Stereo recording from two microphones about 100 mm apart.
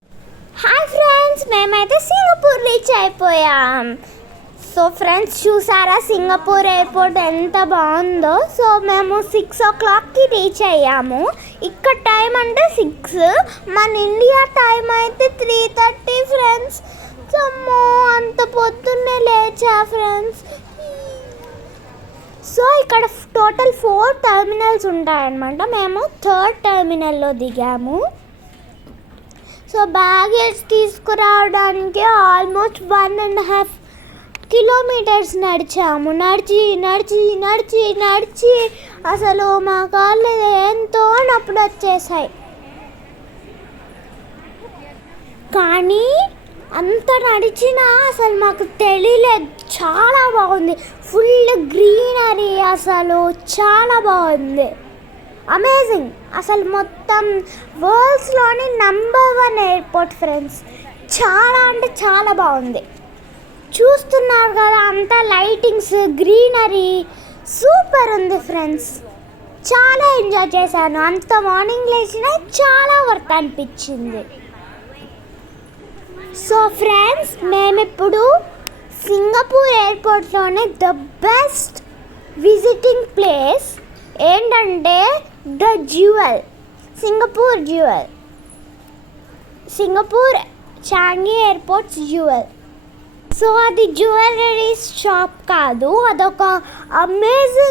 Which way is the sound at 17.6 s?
30° right (ahead or behind).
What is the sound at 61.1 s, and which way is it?
A child's voice, 30° right (ahead or behind).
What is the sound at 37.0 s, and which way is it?
Child singing, 30° right (ahead or behind).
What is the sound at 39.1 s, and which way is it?
A child's voice, 25° right (ahead or behind).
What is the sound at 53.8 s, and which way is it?
A child's voice, 40° right (ahead or behind).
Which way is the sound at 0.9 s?
45° right (ahead or behind).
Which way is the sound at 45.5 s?
85° right.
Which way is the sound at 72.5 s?
50° right (ahead or behind).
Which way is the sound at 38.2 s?
25° right (ahead or behind).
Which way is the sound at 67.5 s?
35° right (ahead or behind).